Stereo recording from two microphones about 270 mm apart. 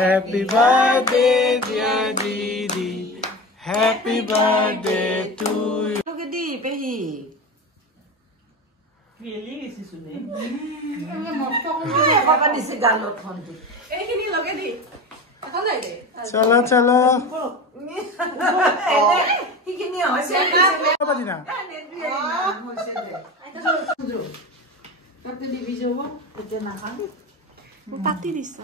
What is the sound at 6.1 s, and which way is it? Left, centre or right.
A woman's voice, right.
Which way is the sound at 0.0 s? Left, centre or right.
Centre.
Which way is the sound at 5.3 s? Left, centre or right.
Centre.